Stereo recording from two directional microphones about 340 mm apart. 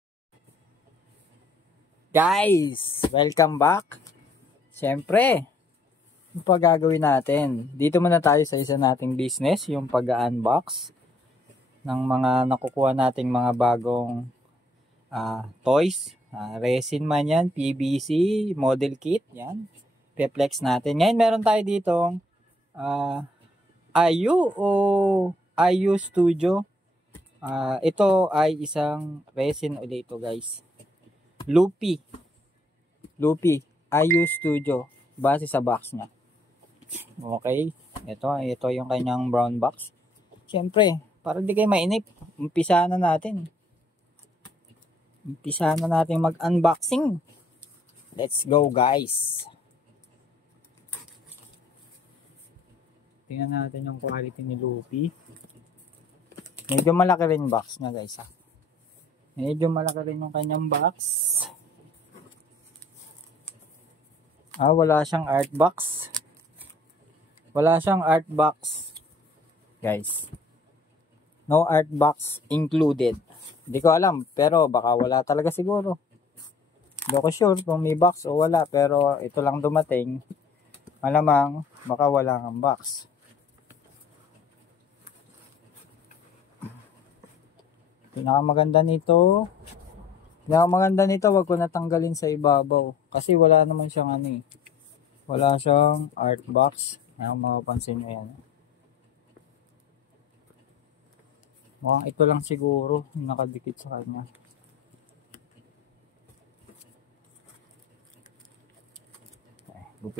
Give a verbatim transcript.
Guys, welcome back. Siyempre, yung pa gagawin natin. Dito muna tayo sa isa nating business, yung pag-unbox ng mga nakukuha nating mga bagong uh, toys. Uh, resin man yan, P V C, model kit, yan. Pe-flex natin. Ngayon meron tayo ditong uh, I U o I U Studio. Uh, ito ay isang resin ulit ito, guys. Lupi. Lupi. I U Studio. Base sa box niya. Okay. Ito. Ito yung kanyang brown box. Siyempre, para di kayo mainip, umpisa na natin. Umpisa na natin mag-unboxing. Let's go, guys. Tingnan natin yung quality ni Lupi. Medyo malaki rin box niya, guys, ha. Medyo malaki rin yung kanyang box. Ah, wala siyang art box. Wala siyang art box. Guys. No art box included. Hindi ko alam, pero baka wala talaga siguro. Hindi ako sure kung may box o wala, pero ito lang dumating. Malamang, baka wala ang box. Pinakamaganda nito, pinakamaganda nito, wag ko natanggalin sa ibabaw. Kasi wala naman siyang ano eh. Wala siyang art box. Ayan, mapapansin nyo yan. Mukhang ito lang siguro yung nakadikit sa kanya.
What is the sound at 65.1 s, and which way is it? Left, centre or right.
Speech, centre.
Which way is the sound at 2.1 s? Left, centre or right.
Centre.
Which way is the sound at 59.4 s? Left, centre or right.
Centre.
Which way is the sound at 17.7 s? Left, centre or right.
Centre.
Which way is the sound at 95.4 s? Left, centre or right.
Centre.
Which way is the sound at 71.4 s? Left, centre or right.
Centre.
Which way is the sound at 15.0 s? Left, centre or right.
Centre.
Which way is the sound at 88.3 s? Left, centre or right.
Centre.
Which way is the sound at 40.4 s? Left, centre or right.
Centre.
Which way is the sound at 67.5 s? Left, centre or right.
Centre.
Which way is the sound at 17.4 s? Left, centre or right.
Centre.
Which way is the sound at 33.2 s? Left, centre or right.
Centre.